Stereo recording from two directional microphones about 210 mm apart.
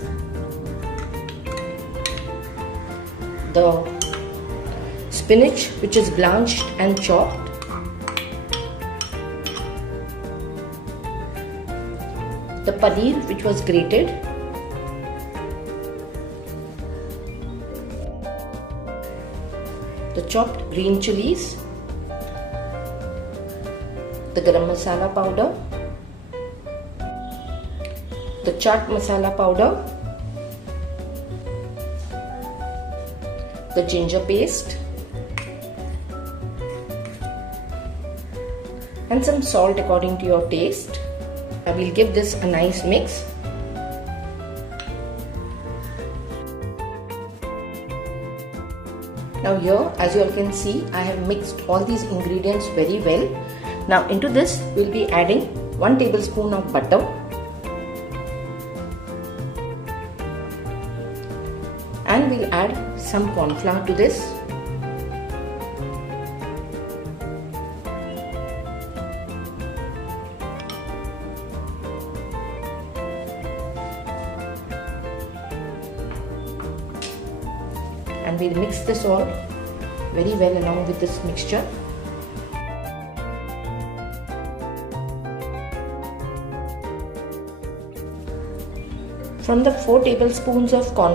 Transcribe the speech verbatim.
the spinach, which is blanched and chopped, the paneer, which was grated, the chopped green chilies, the garam masala powder, the chaat masala powder, the ginger paste, and some salt according to your taste. I will give this a nice mix. Now here, as you all can see, I have mixed all these ingredients very well. Now into this we will be adding one tablespoon of butter, and we will add some corn flour to this. And we'll mix this all very well along with this mixture. From the four tablespoons of corn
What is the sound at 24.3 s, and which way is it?
A woman's voice, 20° right (ahead or behind).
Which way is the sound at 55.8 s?
15° right (ahead or behind).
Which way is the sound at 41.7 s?
40° right (ahead or behind).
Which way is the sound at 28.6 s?
25° right (ahead or behind).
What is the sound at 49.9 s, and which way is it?
A woman's voice, 20° right (ahead or behind).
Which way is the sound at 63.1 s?
45° right (ahead or behind).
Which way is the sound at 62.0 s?
20° right (ahead or behind).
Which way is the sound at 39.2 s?
25° right (ahead or behind).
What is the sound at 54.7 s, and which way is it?
Speech, 25° right (ahead or behind).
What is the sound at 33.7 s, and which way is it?
A woman's voice, 20° right (ahead or behind).